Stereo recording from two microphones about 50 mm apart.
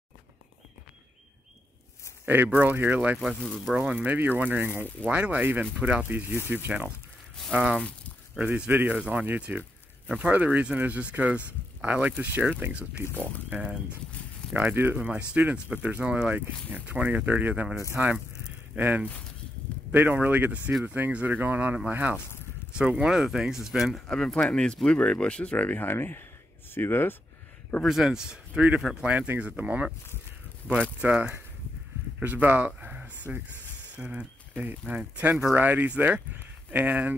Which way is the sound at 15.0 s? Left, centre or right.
Right.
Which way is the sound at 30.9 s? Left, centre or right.
Right.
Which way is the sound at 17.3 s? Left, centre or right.
Right.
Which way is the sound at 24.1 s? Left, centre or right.
Centre.